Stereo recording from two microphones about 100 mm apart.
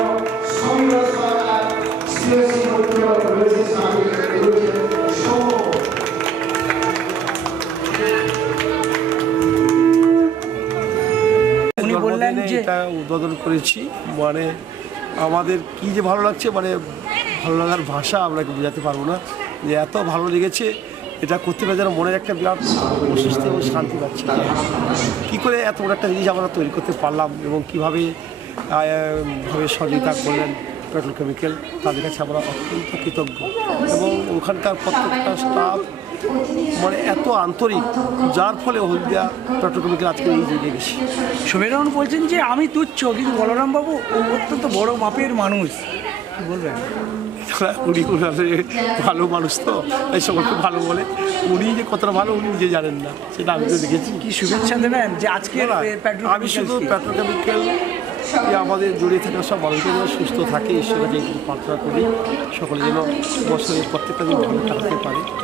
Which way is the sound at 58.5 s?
20° right (ahead or behind).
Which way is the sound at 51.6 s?
20° right (ahead or behind).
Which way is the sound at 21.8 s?
25° right (ahead or behind).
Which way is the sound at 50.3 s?
40° right (ahead or behind).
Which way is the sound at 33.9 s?
25° right (ahead or behind).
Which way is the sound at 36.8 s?
25° right (ahead or behind).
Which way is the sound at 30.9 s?
25° right (ahead or behind).